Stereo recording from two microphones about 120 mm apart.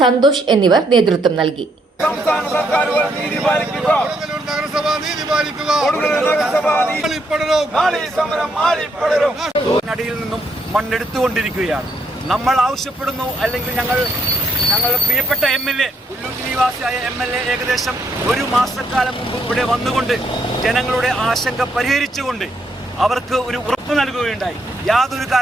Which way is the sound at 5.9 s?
15° left (ahead or behind).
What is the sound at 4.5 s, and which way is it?
Speech, 5° right (ahead or behind).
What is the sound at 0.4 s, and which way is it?
A woman's voice, 40° right (ahead or behind).